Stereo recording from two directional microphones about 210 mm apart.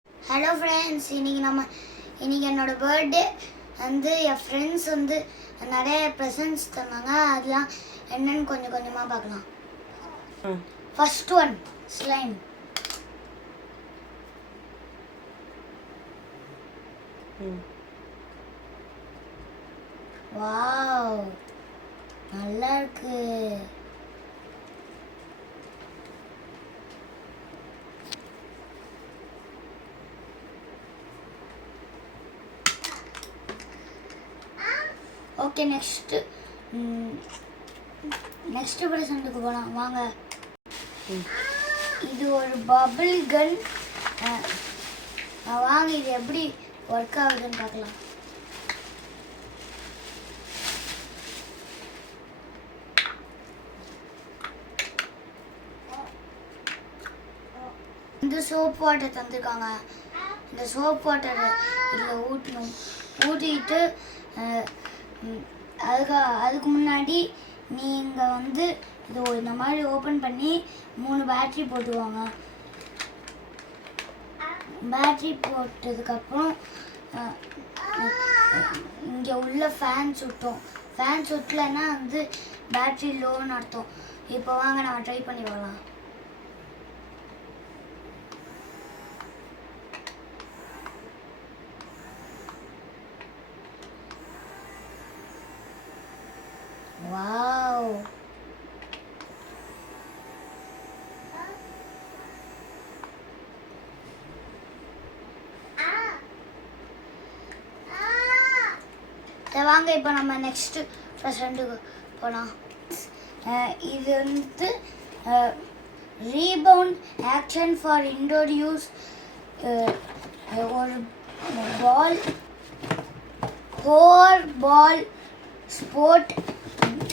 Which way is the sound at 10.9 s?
20° right (ahead or behind).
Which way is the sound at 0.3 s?
15° right (ahead or behind).